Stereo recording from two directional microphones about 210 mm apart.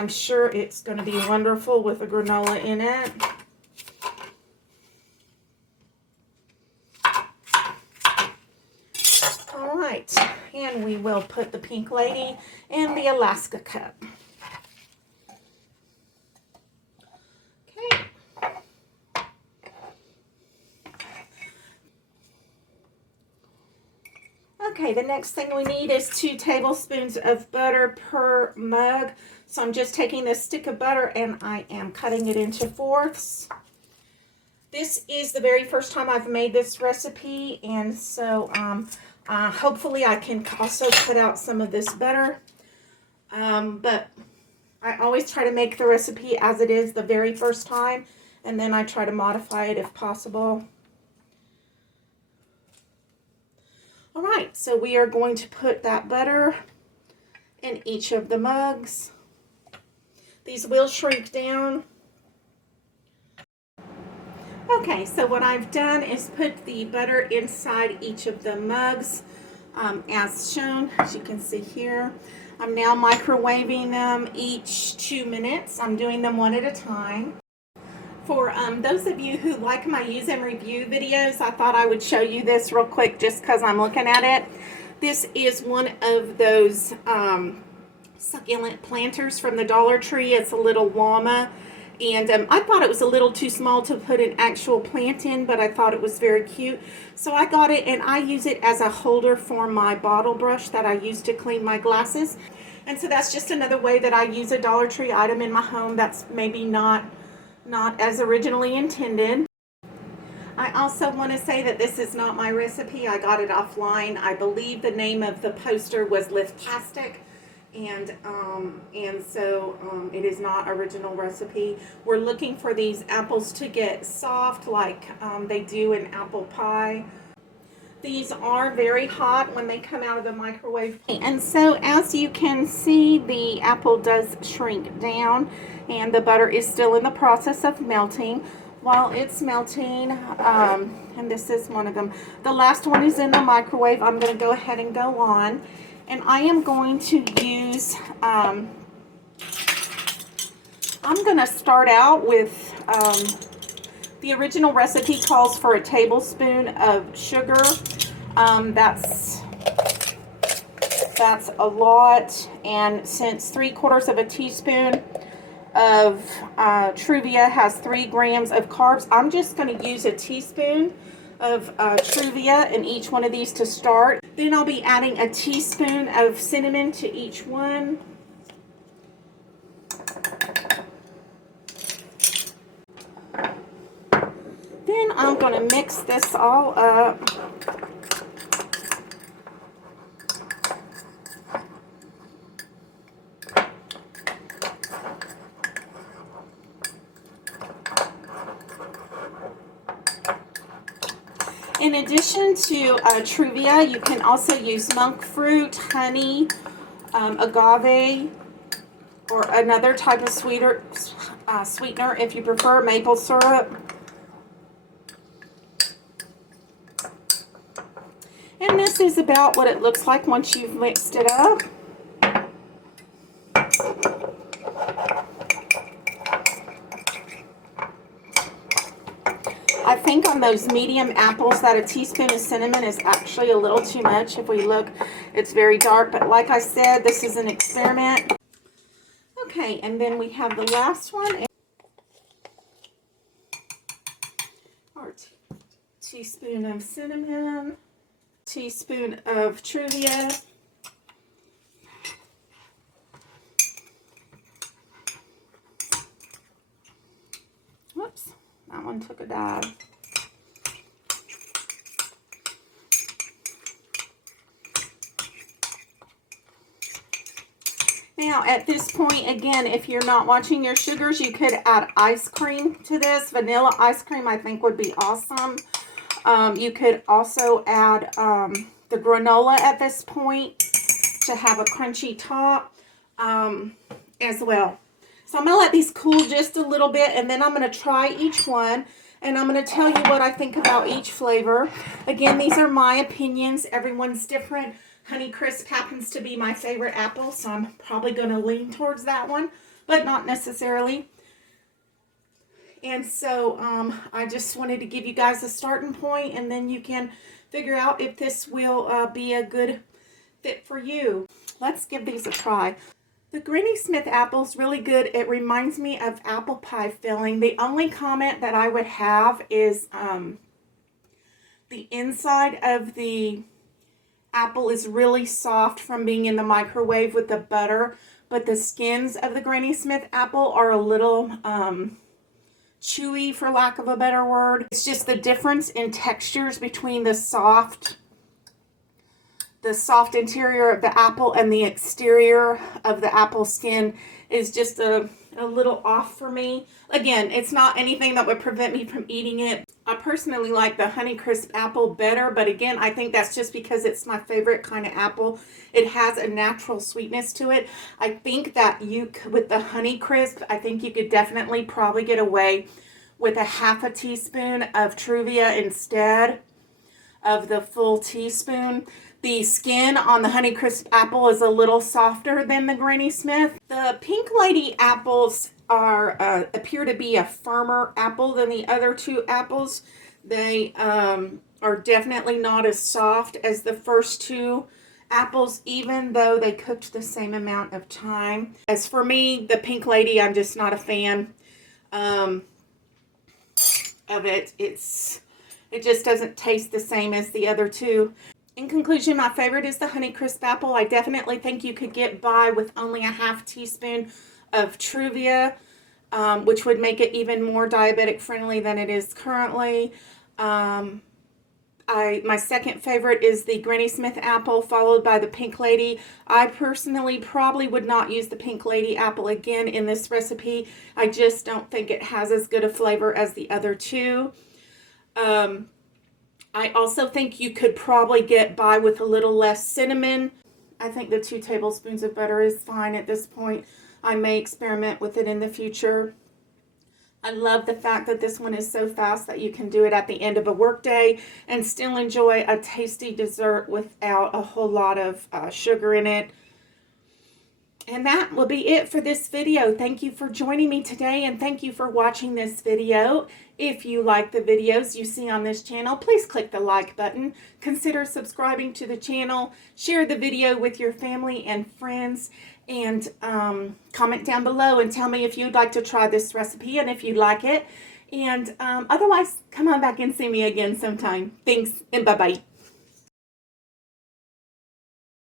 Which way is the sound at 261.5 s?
5° right (ahead or behind).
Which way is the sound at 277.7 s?
20° left (ahead or behind).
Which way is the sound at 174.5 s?
35° left (ahead or behind).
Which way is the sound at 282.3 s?
30° left (ahead or behind).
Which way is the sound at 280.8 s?
20° left (ahead or behind).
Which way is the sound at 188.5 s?
5° right (ahead or behind).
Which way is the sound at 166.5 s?
20° left (ahead or behind).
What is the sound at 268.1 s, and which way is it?
Speech, 20° left (ahead or behind).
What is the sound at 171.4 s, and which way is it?
A woman's voice, 25° left (ahead or behind).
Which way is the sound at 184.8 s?
25° left (ahead or behind).